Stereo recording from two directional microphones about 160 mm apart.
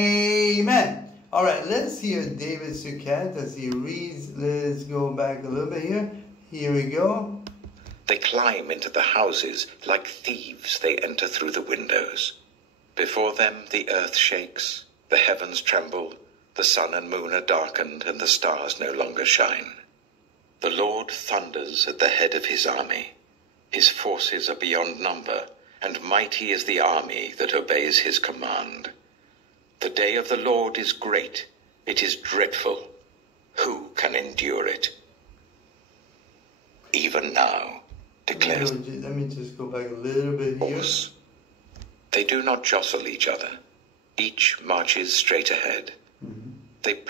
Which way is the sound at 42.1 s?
40° right (ahead or behind).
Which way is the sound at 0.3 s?
20° left (ahead or behind).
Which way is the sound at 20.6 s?
40° right (ahead or behind).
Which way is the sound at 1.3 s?
5° left (ahead or behind).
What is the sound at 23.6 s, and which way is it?
Speech, 35° right (ahead or behind).